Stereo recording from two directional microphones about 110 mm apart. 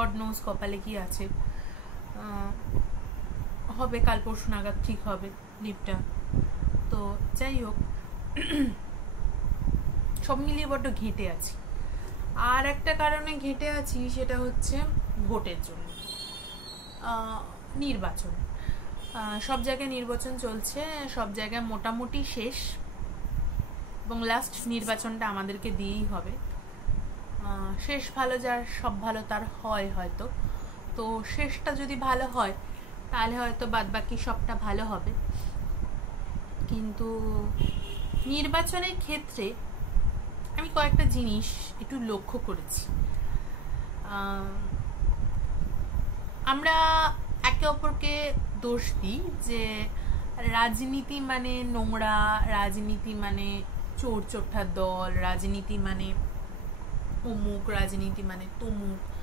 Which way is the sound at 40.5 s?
10° right (ahead or behind).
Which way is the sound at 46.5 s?
10° right (ahead or behind).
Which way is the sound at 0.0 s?
10° right (ahead or behind).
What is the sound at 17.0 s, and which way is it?
A woman's voice, 5° right (ahead or behind).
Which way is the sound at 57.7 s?
Centre (ahead or behind).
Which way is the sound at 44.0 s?
10° right (ahead or behind).